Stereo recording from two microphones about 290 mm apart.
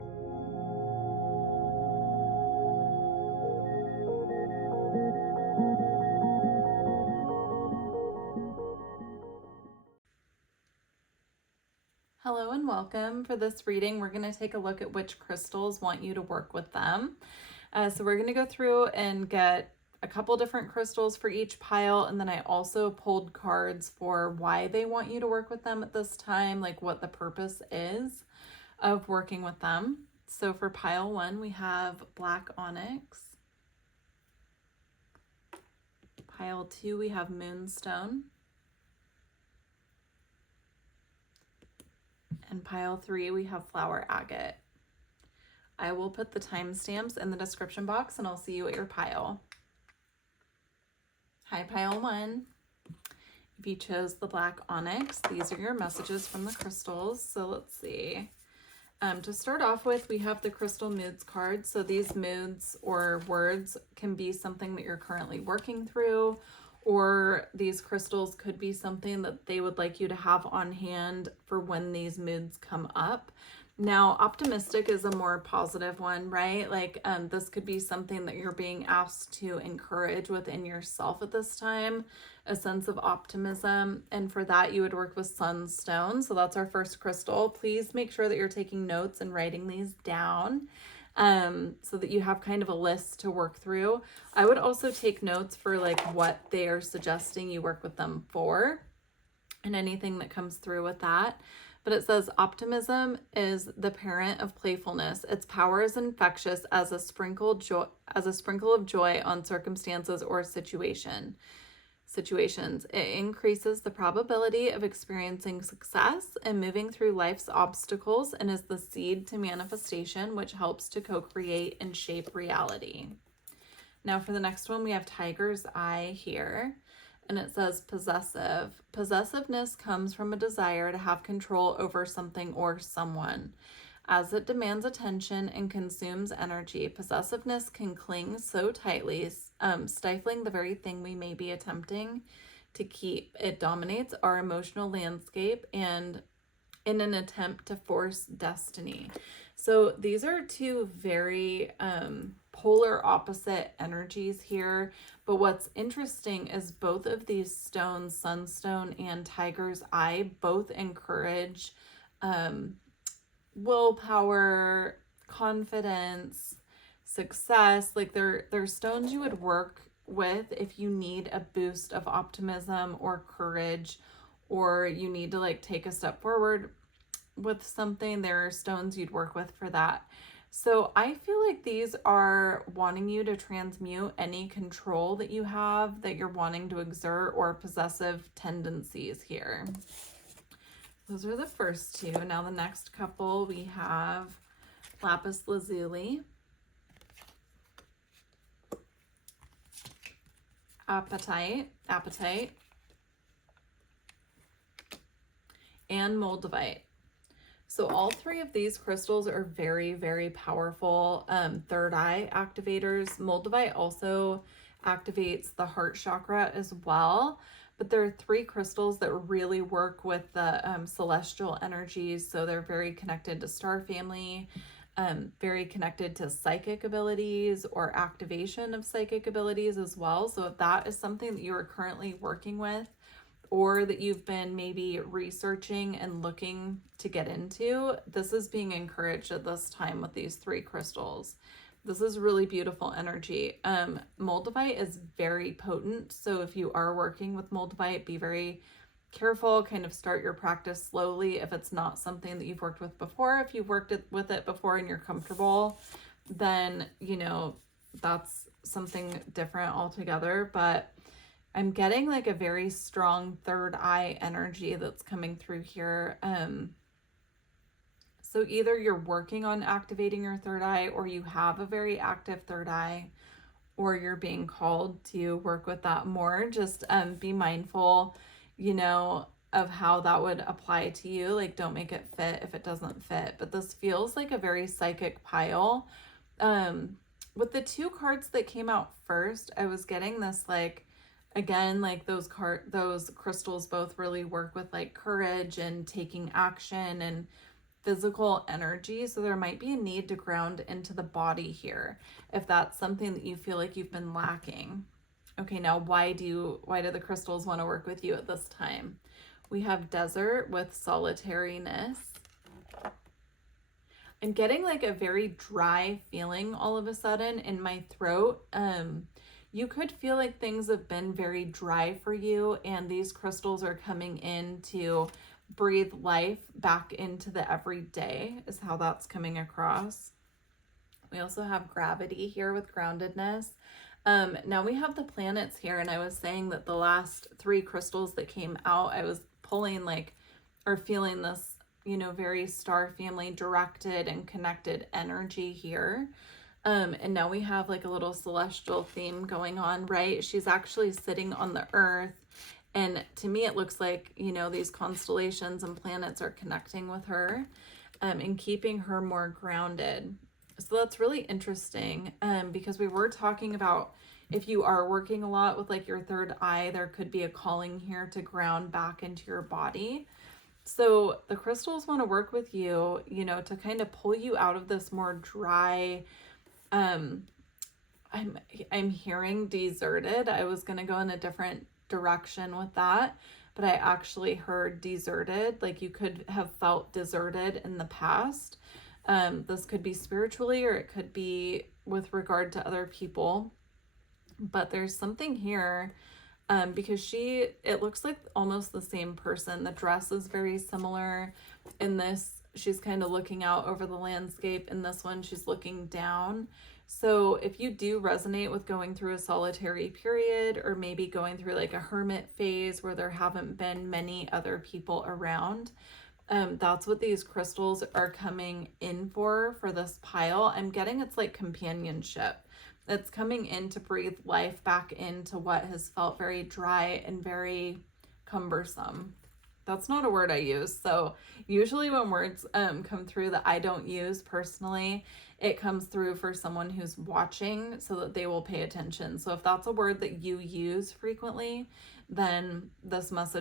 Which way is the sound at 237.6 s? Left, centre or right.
Centre.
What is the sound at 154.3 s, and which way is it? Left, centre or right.
Speech, centre.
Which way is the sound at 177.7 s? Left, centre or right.
Centre.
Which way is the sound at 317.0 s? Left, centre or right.
Centre.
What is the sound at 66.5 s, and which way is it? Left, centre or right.
Speech, centre.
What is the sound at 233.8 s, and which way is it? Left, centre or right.
Speech, centre.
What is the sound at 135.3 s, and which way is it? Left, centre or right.
Speech, centre.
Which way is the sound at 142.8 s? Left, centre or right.
Centre.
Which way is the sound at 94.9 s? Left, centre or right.
Centre.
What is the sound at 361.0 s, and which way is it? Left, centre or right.
Speech, right.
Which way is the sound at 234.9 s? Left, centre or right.
Centre.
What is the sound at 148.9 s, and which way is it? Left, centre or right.
A woman's voice, centre.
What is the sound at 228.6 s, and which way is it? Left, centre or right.
Speech, centre.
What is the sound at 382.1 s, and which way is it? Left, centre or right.
Speech, centre.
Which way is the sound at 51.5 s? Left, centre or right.
Centre.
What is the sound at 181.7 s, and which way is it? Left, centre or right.
Speech, centre.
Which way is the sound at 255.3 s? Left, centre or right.
Centre.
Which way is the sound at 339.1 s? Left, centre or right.
Centre.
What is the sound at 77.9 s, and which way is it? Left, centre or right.
A woman's voice, centre.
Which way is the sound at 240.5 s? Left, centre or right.
Centre.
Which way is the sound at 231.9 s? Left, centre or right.
Centre.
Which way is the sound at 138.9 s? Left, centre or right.
Centre.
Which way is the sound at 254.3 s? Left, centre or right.
Centre.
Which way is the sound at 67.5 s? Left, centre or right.
Centre.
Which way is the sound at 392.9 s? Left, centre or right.
Centre.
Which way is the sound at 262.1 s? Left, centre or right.
Centre.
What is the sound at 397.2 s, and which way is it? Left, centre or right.
A woman's voice, right.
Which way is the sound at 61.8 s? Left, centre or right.
Centre.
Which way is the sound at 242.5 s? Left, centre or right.
Centre.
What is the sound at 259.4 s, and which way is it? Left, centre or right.
Speech, centre.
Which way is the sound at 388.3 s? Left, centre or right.
Centre.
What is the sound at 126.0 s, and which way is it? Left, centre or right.
Speech, centre.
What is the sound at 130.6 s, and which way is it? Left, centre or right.
Speech, centre.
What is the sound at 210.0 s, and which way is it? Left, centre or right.
Speech, right.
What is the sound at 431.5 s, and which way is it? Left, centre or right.
Speech, centre.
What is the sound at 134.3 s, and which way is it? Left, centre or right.
Speech, centre.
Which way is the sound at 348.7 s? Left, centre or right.
Centre.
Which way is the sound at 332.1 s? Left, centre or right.
Centre.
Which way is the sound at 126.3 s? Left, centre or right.
Centre.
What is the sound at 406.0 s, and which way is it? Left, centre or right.
A woman's voice, centre.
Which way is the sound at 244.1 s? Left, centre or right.
Centre.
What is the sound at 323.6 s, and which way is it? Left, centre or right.
Speech, centre.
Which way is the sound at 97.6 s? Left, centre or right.
Centre.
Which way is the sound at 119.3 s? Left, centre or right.
Centre.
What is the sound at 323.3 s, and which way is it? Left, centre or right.
Speech, centre.